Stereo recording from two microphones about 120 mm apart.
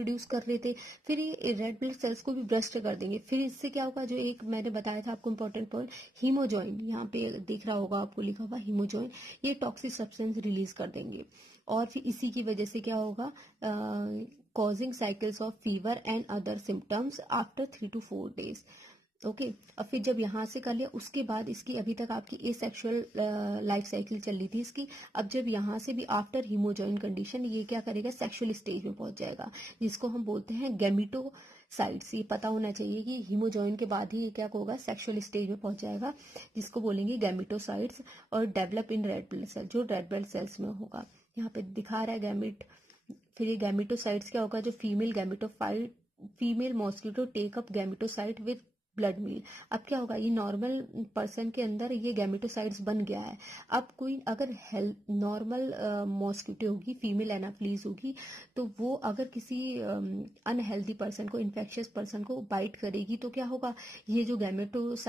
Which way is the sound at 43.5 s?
15° right (ahead or behind).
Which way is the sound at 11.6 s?
30° right (ahead or behind).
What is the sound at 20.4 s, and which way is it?
Speech, 25° right (ahead or behind).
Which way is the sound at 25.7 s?
25° right (ahead or behind).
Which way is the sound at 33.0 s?
40° right (ahead or behind).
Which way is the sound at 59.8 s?
25° right (ahead or behind).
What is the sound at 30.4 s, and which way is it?
Speech, 15° right (ahead or behind).